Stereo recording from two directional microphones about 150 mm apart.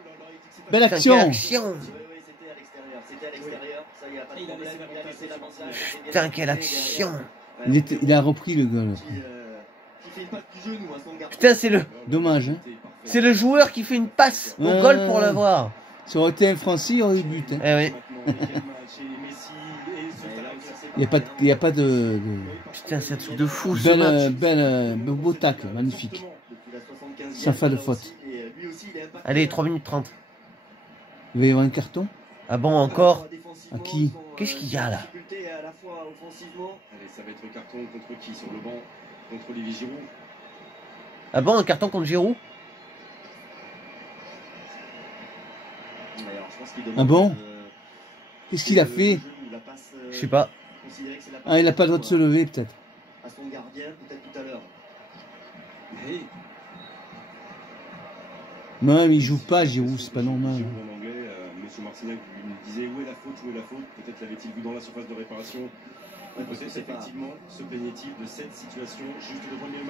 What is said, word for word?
Belle action. Putain, action. Putain, quelle action. Il, était, il a repris le goal. Putain, c'est le... Dommage, hein. C'est le joueur qui fait une passe au euh... goal pour l'avoir. Ça aurait été un Français, il aurait eu but. Hein. Eh oui. Il n'y a pas de... Il y a pas de, de... Putain, c'est un truc de fou, ce match. Belle, beau tacle, magnifique. Sans faire de faute. Allez, trois minutes trente. Il va y avoir un carton. Ah bon, encore? À qui? Qu'est-ce qu'il y a là? Allez, ça va être un carton contre qui sur le banc? Contre Olivier Giroud. Ah bon, un carton contre Giroud? Ah bon? Qu'est-ce qu'il a fait? Je sais pas. Ah, il n'a pas le droit de se lever, peut-être. À son gardien, peut-être tout à l'heure. Non, mais il joue pas, Giroud, c'est pas normal. Monsieur Marcignac lui disait où est la faute, où est la faute. Peut-être l'avait-il vu dans la surface de réparation. Peut-être effectivement se plaignait-il de cette situation juste devant le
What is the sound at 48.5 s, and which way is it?
A man's voice, 30° left (ahead or behind).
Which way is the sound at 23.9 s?
30° left (ahead or behind).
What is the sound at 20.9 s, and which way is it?
Speech, 30° left (ahead or behind).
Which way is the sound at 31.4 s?
30° left (ahead or behind).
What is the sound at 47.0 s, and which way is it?
A man's voice, 30° left (ahead or behind).